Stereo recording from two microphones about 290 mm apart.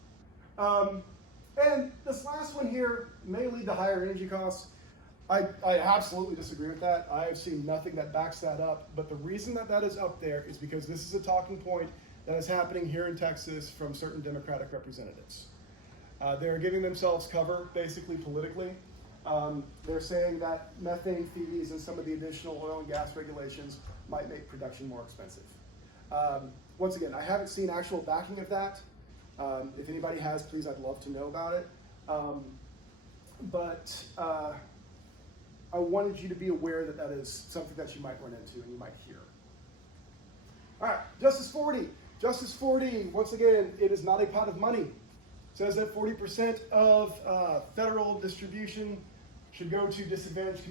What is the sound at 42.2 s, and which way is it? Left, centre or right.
Speech, centre.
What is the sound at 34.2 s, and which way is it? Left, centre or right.
Speech, centre.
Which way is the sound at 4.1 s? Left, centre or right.
Centre.